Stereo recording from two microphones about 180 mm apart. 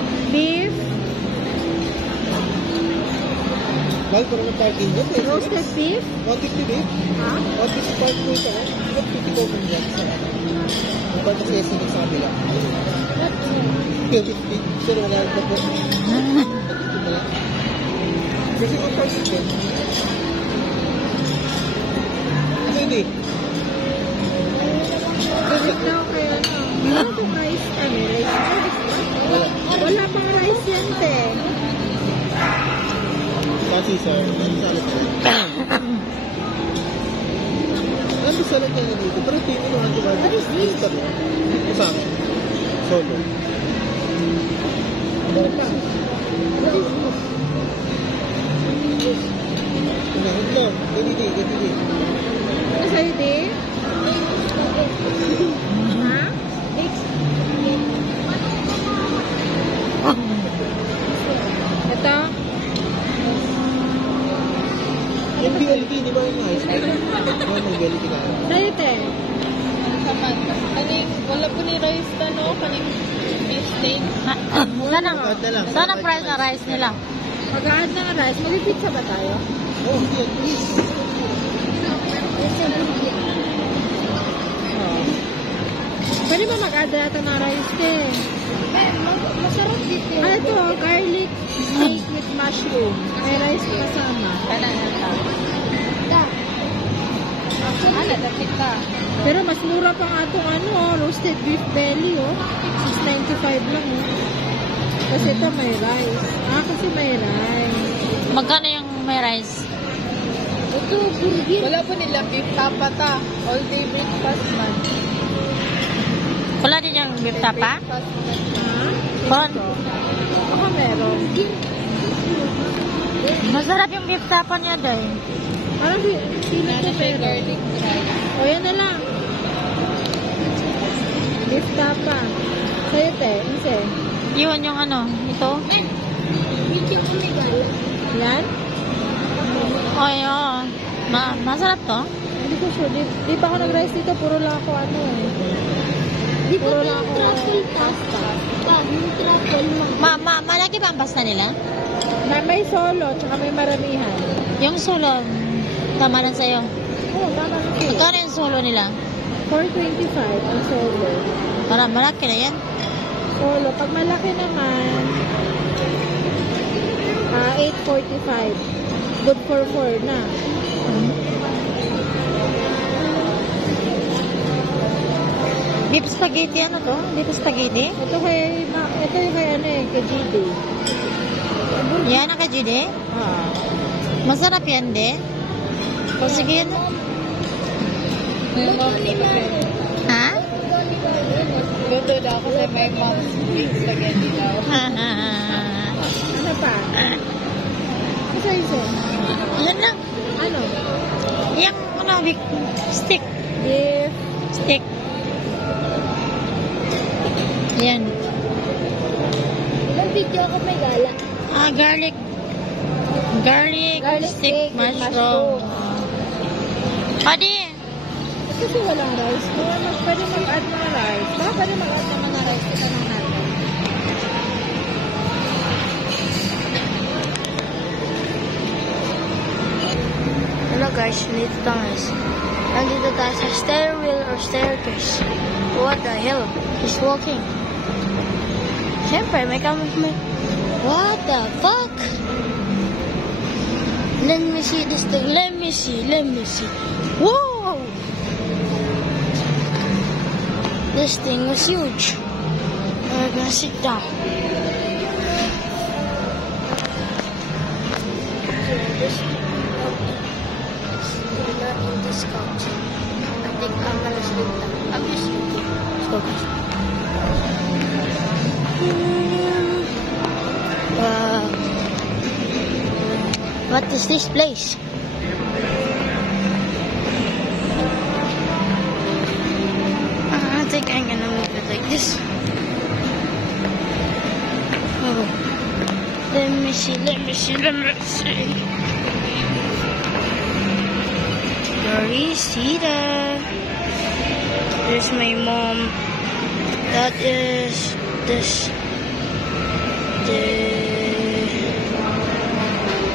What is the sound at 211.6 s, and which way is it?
Music, 35° left (ahead or behind).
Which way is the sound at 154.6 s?
25° left (ahead or behind).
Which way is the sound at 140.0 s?
Centre (ahead or behind).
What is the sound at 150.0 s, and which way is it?
Speech, 10° left (ahead or behind).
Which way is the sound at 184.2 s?
20° left (ahead or behind).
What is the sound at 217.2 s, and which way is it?
Speech, centre (ahead or behind).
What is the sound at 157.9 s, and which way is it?
A woman's voice, 20° left (ahead or behind).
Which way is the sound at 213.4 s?
35° left (ahead or behind).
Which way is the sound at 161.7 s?
20° left (ahead or behind).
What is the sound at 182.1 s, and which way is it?
Speech, 15° left (ahead or behind).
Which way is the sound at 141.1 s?
5° left (ahead or behind).